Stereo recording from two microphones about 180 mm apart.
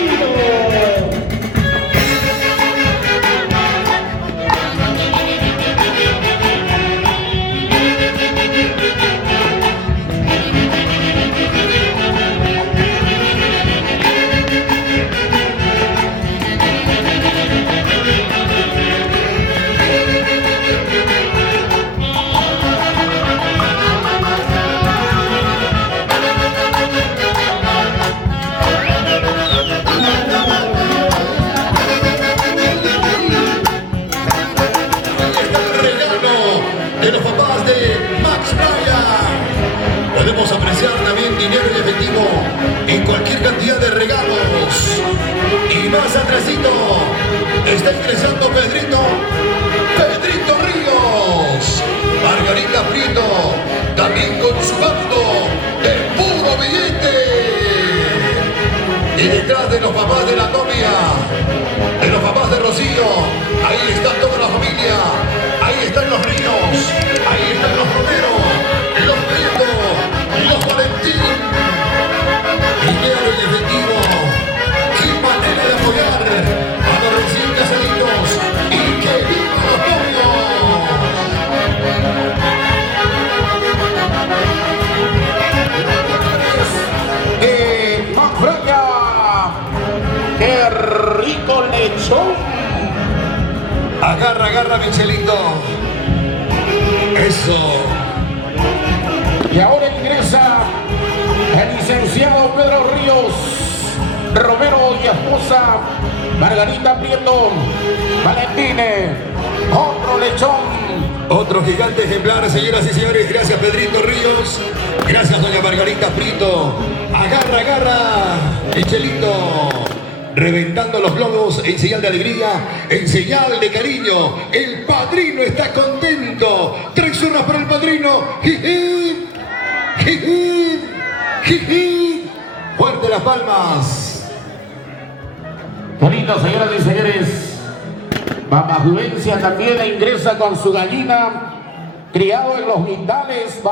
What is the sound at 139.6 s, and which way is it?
A man's voice, 70° right (ahead or behind).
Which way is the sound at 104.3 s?
85° right.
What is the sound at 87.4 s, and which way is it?
Music, 90° right.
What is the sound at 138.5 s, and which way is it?
A man's voice, 40° right (ahead or behind).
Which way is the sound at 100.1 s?
80° right.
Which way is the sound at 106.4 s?
85° right.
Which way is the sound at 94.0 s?
70° right (ahead or behind).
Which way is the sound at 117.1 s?
80° right.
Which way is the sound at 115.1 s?
90° right.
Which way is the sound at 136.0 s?
35° right (ahead or behind).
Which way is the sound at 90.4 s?
55° right (ahead or behind).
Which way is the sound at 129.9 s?
90° right.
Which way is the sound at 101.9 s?
75° right (ahead or behind).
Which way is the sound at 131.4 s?
70° right (ahead or behind).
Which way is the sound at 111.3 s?
80° right.